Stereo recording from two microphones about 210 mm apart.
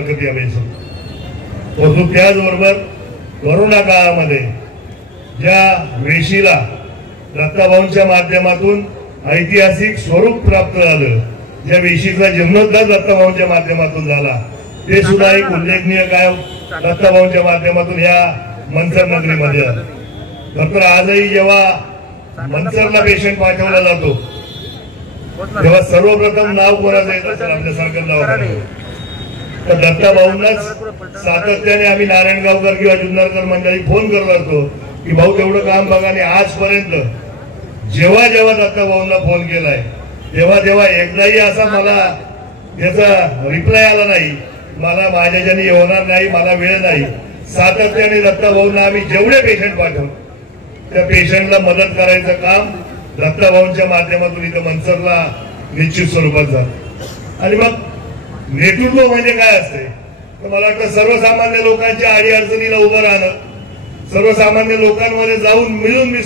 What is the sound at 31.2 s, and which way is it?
A man's voice, 50° right (ahead or behind).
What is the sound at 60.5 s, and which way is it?
A man's voice, 55° right (ahead or behind).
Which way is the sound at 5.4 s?
50° right (ahead or behind).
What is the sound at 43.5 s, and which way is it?
A man's voice, 50° right (ahead or behind).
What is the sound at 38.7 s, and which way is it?
A man's voice, 50° right (ahead or behind).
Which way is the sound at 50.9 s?
55° right (ahead or behind).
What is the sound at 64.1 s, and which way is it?
A man's voice, 50° right (ahead or behind).